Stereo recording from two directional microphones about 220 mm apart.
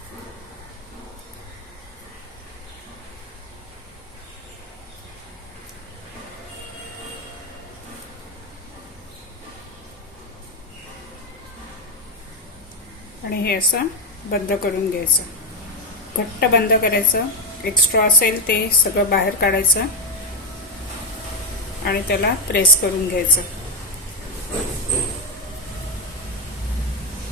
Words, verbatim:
आणि हे असं बंद करून घ्यायचं, घट्ट बंद करायचं. एक्स्ट्रा असेल ते सगळं बाहेर काढायचं आणि त्याला प्रेस करून घ्यायचं.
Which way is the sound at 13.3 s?
45° left (ahead or behind).